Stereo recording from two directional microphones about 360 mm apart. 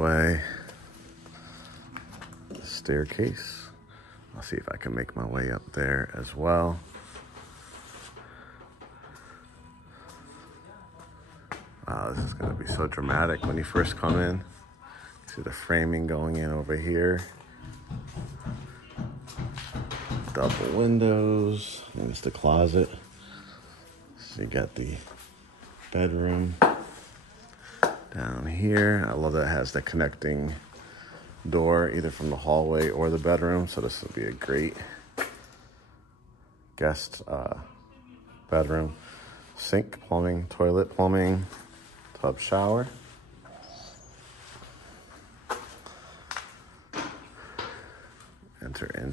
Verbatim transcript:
Way the staircase. I'll see if I can make my way up there as well. Wow, this is going to be so dramatic when you first come in. See the framing going in over here. Double windows. There's the closet. So you got the bedroom down here. I love that it has the connecting door either from the hallway or the bedroom. So this will be a great guest uh, bedroom. Sink, plumbing, toilet, plumbing, tub, shower. Enter in.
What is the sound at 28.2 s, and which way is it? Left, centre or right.
Speech, centre.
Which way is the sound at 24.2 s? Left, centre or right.
Centre.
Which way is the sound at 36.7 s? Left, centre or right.
Centre.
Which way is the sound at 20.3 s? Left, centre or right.
Centre.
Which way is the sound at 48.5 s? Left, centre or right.
Centre.